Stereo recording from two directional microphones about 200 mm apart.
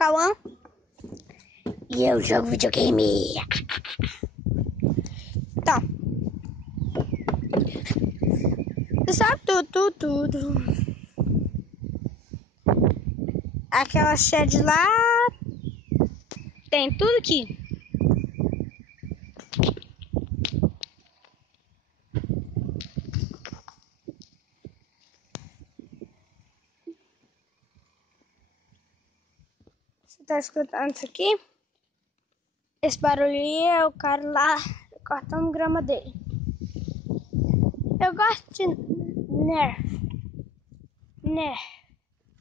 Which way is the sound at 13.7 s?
5° left (ahead or behind).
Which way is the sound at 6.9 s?
20° left (ahead or behind).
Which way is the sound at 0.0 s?
5° right (ahead or behind).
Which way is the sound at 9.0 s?
5° left (ahead or behind).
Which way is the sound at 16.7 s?
Centre (ahead or behind).